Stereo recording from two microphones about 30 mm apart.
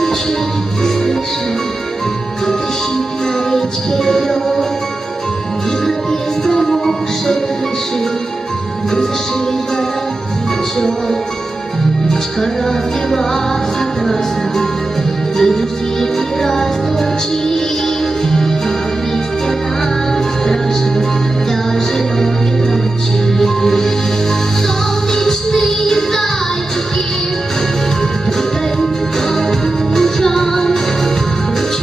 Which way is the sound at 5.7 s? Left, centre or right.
Centre.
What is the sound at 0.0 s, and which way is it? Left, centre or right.
Music, centre.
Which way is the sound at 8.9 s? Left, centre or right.
Centre.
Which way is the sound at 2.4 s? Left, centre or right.
Centre.